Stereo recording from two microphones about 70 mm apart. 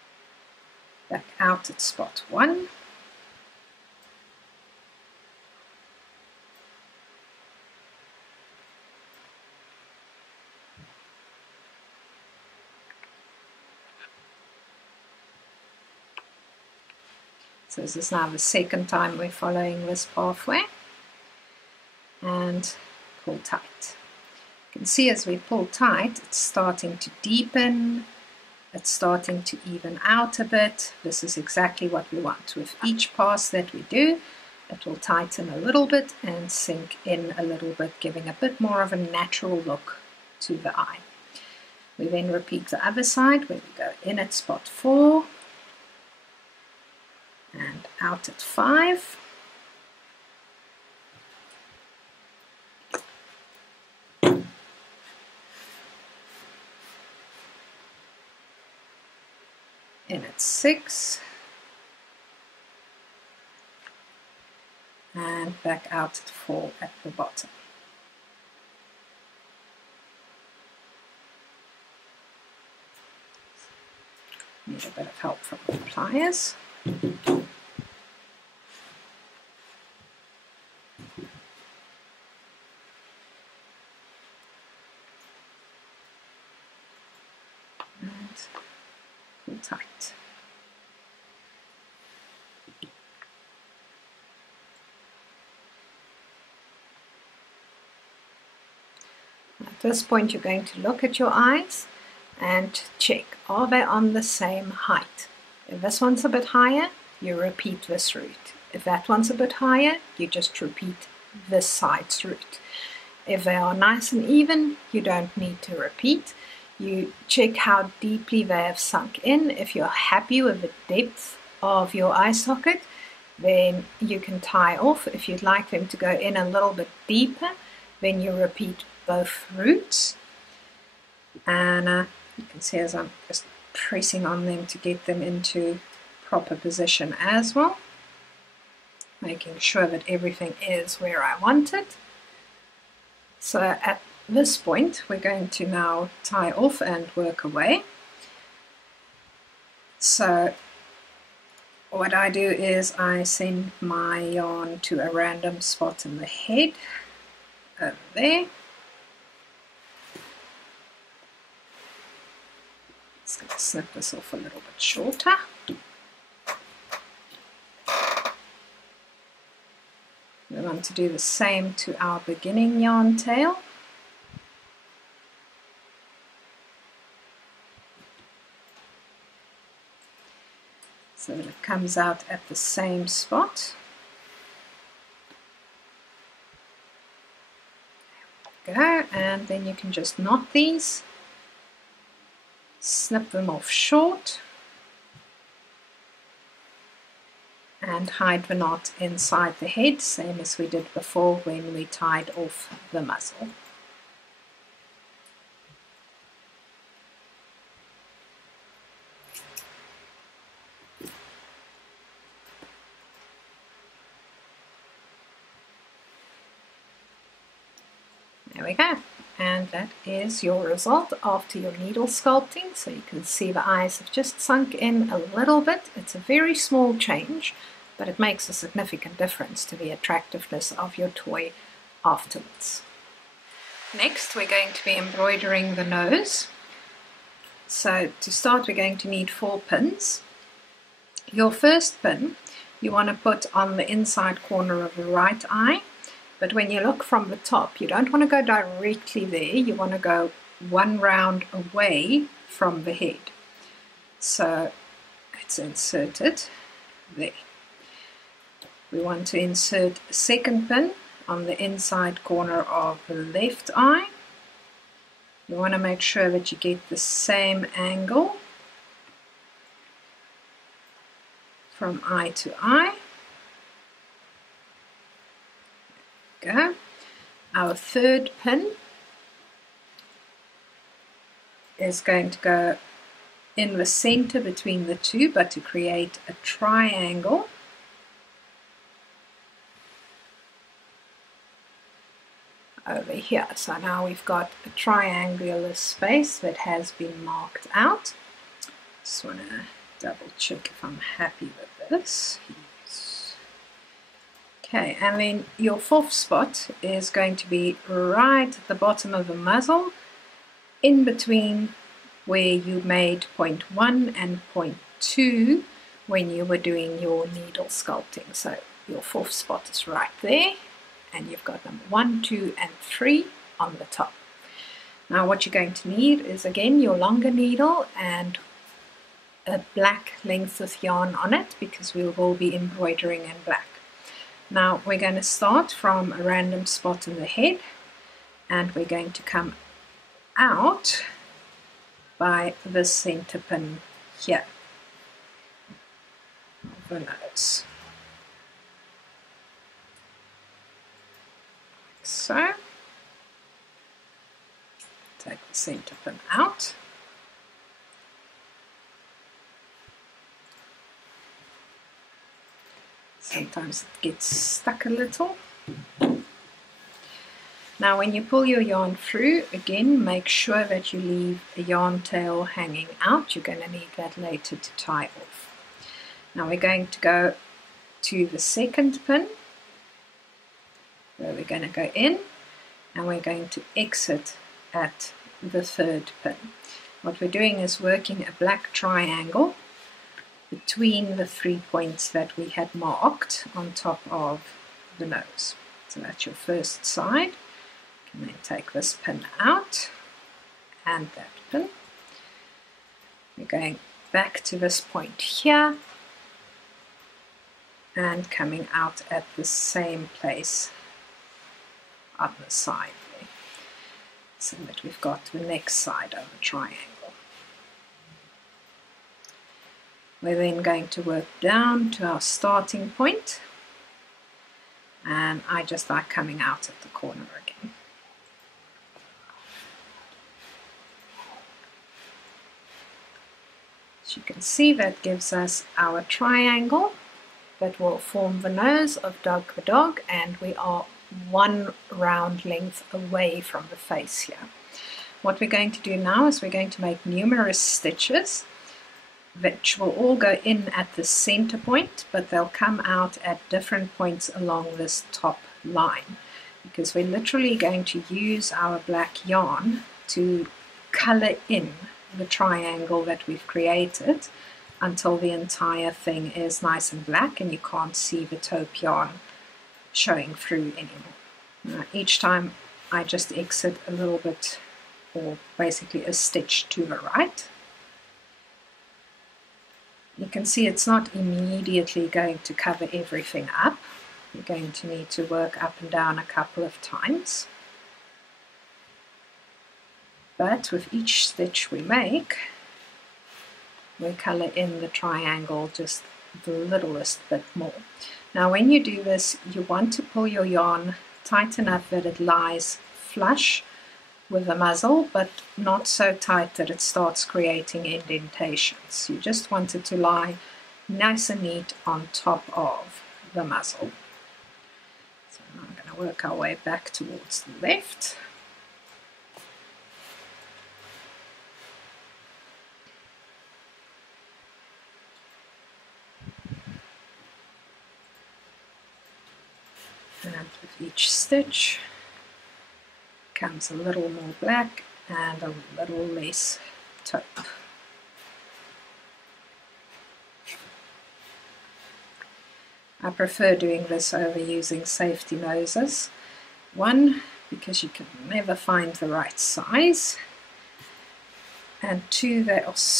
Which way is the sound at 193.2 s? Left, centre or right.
Centre.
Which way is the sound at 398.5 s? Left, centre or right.
Centre.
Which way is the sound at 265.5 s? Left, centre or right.
Centre.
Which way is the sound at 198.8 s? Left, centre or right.
Centre.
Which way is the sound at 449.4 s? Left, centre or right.
Centre.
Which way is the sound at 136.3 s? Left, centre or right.
Centre.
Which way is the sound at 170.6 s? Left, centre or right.
Centre.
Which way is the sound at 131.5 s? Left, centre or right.
Centre.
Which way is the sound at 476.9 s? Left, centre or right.
Centre.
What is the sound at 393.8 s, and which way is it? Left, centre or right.
Speech, centre.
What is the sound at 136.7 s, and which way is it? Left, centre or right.
Speech, centre.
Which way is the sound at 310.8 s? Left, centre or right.
Centre.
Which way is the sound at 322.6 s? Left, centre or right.
Centre.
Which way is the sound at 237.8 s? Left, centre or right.
Centre.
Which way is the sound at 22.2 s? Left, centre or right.
Centre.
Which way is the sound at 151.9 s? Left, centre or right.
Centre.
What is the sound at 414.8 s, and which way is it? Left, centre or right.
Speech, centre.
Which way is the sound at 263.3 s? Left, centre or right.
Centre.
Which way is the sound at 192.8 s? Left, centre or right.
Centre.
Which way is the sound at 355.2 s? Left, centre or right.
Centre.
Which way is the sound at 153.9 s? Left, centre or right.
Centre.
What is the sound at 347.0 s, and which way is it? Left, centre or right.
Speech, centre.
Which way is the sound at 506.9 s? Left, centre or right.
Centre.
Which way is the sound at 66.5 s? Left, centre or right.
Left.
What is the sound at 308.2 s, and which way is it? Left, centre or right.
Speech, centre.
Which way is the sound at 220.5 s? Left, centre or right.
Centre.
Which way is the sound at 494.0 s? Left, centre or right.
Centre.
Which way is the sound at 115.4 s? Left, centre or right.
Centre.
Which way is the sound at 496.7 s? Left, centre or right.
Centre.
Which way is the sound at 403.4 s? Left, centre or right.
Centre.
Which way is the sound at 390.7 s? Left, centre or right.
Centre.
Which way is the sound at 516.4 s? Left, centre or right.
Centre.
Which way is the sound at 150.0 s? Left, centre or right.
Centre.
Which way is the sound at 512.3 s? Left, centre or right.
Centre.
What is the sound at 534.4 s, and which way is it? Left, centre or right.
Speech, left.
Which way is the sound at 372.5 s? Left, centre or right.
Centre.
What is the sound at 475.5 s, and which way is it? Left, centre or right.
Speech, centre.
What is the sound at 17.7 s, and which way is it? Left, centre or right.
Speech, centre.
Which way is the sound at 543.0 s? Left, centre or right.
Centre.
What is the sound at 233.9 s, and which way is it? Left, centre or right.
Speech, centre.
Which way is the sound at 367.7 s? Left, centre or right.
Centre.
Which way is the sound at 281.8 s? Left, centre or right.
Centre.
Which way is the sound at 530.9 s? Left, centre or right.
Centre.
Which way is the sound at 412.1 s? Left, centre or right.
Centre.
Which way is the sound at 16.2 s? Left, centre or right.
Centre.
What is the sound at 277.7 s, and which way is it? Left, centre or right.
Speech, centre.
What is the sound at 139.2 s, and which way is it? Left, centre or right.
Speech, centre.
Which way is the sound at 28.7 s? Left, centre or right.
Centre.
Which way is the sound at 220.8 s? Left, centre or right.
Centre.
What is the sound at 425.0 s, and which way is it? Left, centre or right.
Speech, centre.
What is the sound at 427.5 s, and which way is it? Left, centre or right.
Clicking, centre.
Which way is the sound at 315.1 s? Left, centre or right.
Centre.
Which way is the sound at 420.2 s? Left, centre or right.
Centre.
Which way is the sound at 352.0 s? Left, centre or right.
Centre.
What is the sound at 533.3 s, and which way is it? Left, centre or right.
Speech, centre.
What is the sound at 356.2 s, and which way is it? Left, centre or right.
Speech, centre.